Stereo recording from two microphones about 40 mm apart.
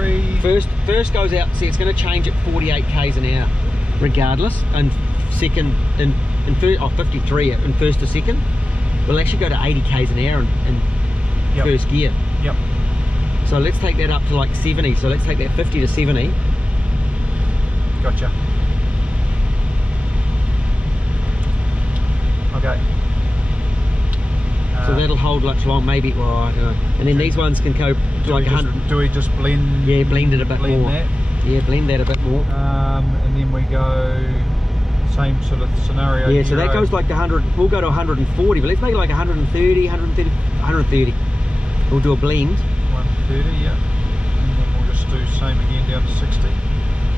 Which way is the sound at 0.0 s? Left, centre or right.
Right.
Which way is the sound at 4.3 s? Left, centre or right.
Right.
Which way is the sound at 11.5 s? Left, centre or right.
Right.